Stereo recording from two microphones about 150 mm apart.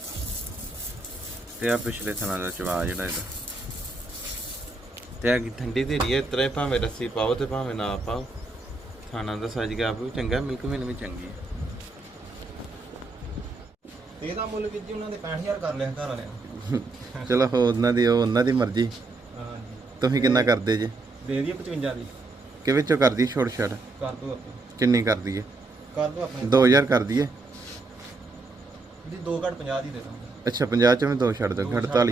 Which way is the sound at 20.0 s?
25° right (ahead or behind).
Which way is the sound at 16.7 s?
15° right (ahead or behind).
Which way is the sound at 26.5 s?
25° right (ahead or behind).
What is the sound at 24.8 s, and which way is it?
Speech, 25° right (ahead or behind).